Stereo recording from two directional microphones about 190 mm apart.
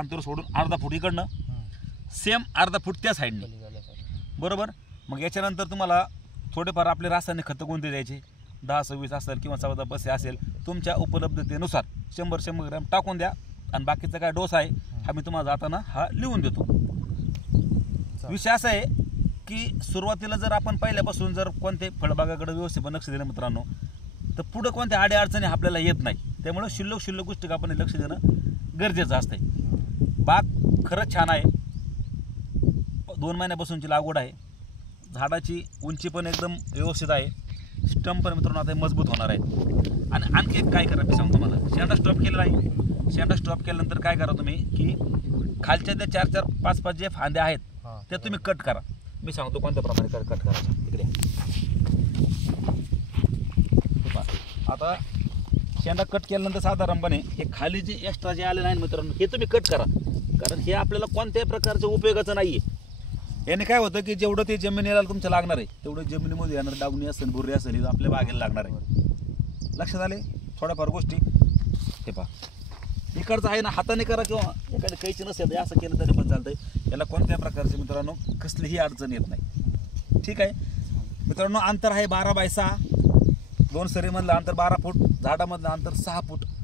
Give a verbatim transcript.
अंतर सोडून अर्धा फूट इकडनं, सेम अर्धा फूट त्या साईडने, बरोबर. मग याच्यानंतर तुम्हाला थोडेफार आपले रासायनिक खतं कोणते द्यायचे, दहा सव्वीस असेल किंवा चौदा पस्से असेल तुमच्या उपलब्धतेनुसार शंभर शंभर ग्रॅम टाकून द्या. आणि बाकीचा काय डोस आहे हा मी तुम्हाला जाताना हा लिहून देतो. विषय असा आहे की सुरुवातीला जर आपण पहिल्यापासून जर कोणते फळबागाकडे व्यवस्थित लक्ष दिलं मित्रांनो तर पुढे कोणत्या आडे अडचणी आपल्याला येत नाही. त्यामुळे शिल्लक शिल्लक गोष्टी आपण लक्ष देणं गरजेचं असतं. बाग खरंच छान आहे, दोन महिन्यापासूनची लागवड आहे, झाडाची उंची पण एकदम व्यवस्थित आहे, स्टंप पण मित्रांनो आता मजबूत होणार आहे. आणि आणखी एक काय करा मी सांगतो तुम्हाला, शेंडा स्टॉप केलेला आहे. शेंडा स्टॉप केल्यानंतर काय करा तुम्ही की खालच्या त्या चार चार पाच पाच जे फांद्या आहेत त्या तुम्ही कट करा. मी सांगतो कोणत्या प्रमाणे कट करायचं. इकडे आता शेंडा कट केल्यानंतर साधारणपणे हे खाली जे एक्स्ट्रा जे आले नाही मित्रांनो हे तुम्ही कट करा, कारण हे आपल्याला कोणत्याही प्रकारचं उपयोगाचं नाही आहे. याने काय होतं की जेवढं ते जमिनीला तुमचं लागणार आहे तेवढं जमिनीमध्ये येणार डावणी असेल बुर्री असेल हे आपल्या बागेला लागणार आहे. लक्षात आले थोड्याफार गोष्टी. हे पहा इकडचं आहे ना हाताने करा किंवा एखादं कैची नसेल असं केलं तरी पण चालतंय. याला कोणत्या प्रकारचे मित्रांनो कसलीही अडचण येत नाही. ठीक आहे मित्रांनो. अंतर आहे बारा बाय सहा, दोन सरीमधलं अंतर बारा फूट, झाडामधलं अंतर सहा फूट.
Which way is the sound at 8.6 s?
10° left (ahead or behind).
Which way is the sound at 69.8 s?
15° left (ahead or behind).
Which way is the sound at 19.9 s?
10° left (ahead or behind).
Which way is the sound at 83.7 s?
15° left (ahead or behind).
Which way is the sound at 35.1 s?
10° left (ahead or behind).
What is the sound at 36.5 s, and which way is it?
Speech, 15° right (ahead or behind).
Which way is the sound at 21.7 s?
10° left (ahead or behind).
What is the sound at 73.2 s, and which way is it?
Speech, centre (ahead or behind).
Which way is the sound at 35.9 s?
5° right (ahead or behind).